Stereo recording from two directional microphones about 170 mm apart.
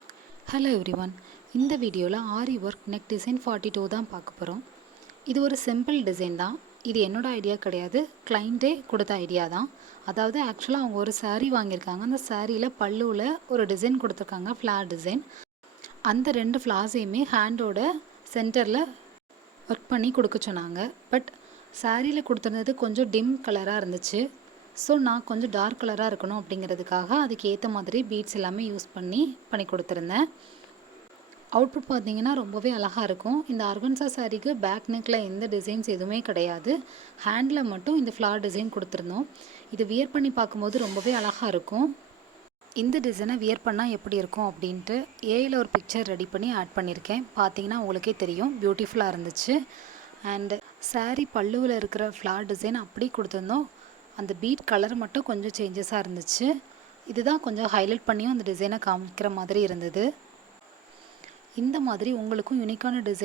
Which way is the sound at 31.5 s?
45° right (ahead or behind).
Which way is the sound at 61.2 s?
40° right (ahead or behind).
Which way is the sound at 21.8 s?
45° right (ahead or behind).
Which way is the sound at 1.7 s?
50° right (ahead or behind).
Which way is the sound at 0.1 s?
60° right (ahead or behind).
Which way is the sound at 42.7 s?
55° right (ahead or behind).